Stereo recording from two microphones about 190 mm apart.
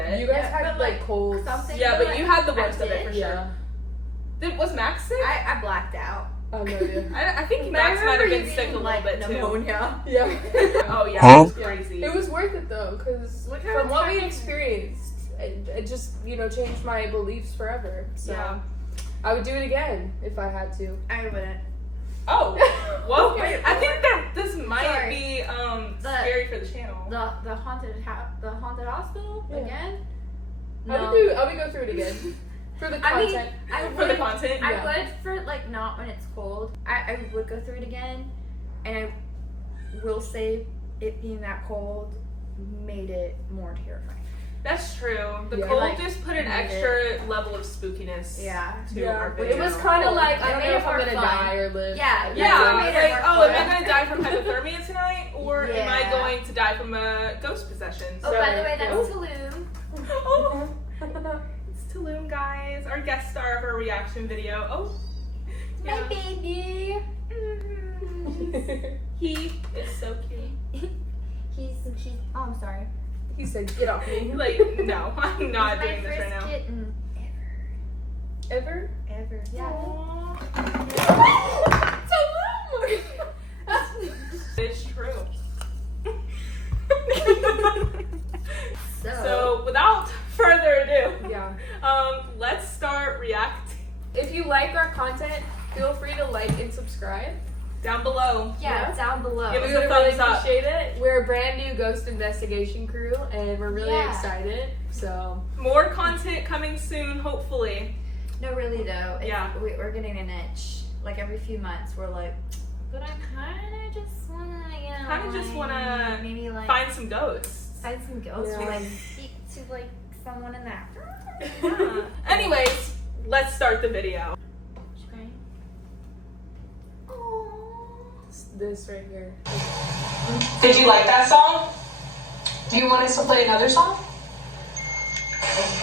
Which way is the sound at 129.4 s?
15° left (ahead or behind).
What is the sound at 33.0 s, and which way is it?
A woman's voice, centre (ahead or behind).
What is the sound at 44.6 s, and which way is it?
A woman's voice, centre (ahead or behind).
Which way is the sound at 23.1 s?
Centre (ahead or behind).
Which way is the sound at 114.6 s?
Centre (ahead or behind).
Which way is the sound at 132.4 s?
15° left (ahead or behind).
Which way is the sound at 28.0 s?
5° right (ahead or behind).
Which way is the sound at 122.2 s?
Centre (ahead or behind).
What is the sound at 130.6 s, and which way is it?
A woman's voice, 15° left (ahead or behind).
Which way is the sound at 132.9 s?
15° left (ahead or behind).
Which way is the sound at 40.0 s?
5° right (ahead or behind).